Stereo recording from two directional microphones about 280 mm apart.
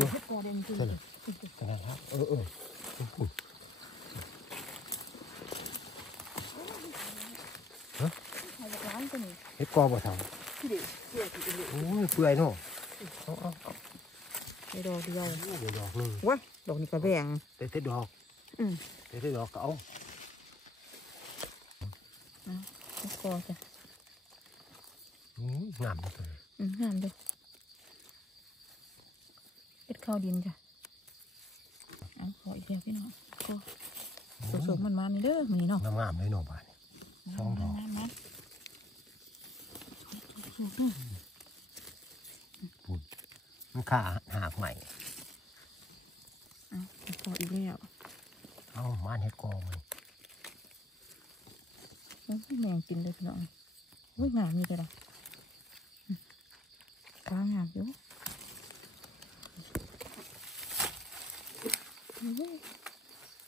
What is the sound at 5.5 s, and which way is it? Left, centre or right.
Clip-clop, left.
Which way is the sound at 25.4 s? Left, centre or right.
Centre.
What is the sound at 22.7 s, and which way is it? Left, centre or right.
Crumpling, centre.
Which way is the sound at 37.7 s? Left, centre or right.
Left.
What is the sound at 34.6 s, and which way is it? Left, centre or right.
Speech, centre.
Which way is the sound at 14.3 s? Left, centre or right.
Centre.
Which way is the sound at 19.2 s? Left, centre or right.
Centre.